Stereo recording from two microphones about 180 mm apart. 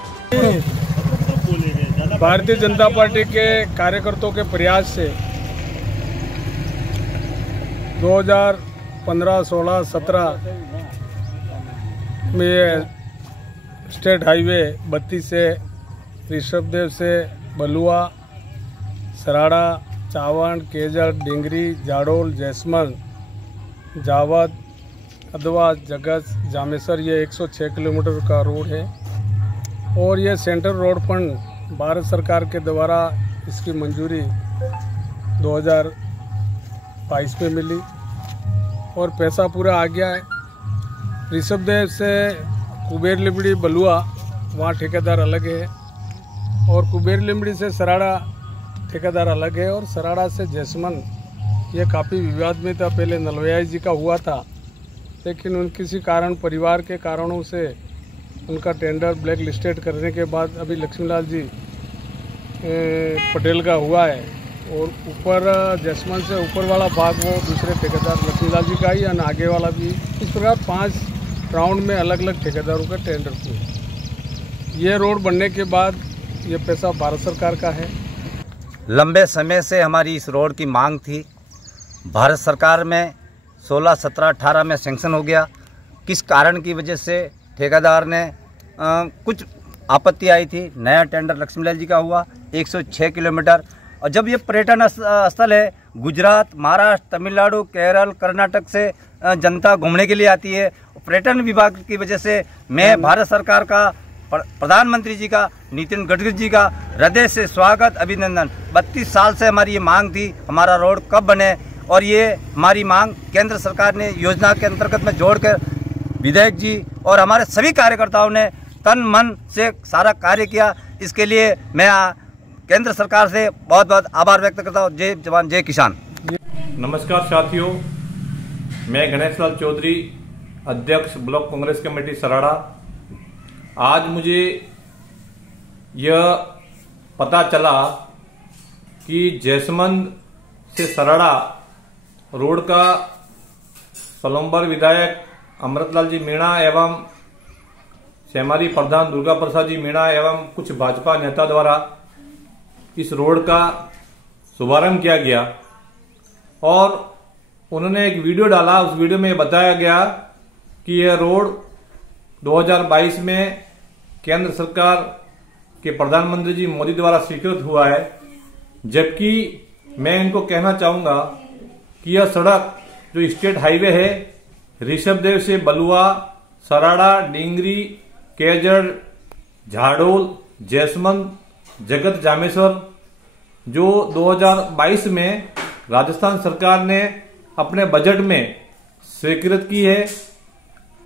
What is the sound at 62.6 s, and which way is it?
Vehicle, 60° right (ahead or behind).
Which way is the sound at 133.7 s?
15° right (ahead or behind).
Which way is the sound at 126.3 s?
15° right (ahead or behind).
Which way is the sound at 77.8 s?
55° right (ahead or behind).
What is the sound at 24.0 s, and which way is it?
Speech, 5° left (ahead or behind).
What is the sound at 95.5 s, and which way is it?
A man's voice, 10° left (ahead or behind).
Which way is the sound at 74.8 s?
Centre (ahead or behind).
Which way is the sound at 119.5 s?
10° left (ahead or behind).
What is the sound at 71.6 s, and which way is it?
Speech, 5° left (ahead or behind).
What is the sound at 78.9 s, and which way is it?
Speech, 10° right (ahead or behind).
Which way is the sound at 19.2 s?
10° left (ahead or behind).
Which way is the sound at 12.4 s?
10° left (ahead or behind).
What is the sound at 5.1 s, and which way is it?
Vehicle, 45° right (ahead or behind).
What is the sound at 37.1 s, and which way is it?
Speech, 15° left (ahead or behind).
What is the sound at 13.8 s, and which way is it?
Speech, 10° left (ahead or behind).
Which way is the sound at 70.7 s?
5° left (ahead or behind).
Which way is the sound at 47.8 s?
10° right (ahead or behind).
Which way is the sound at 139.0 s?
15° right (ahead or behind).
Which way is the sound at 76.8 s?
Centre (ahead or behind).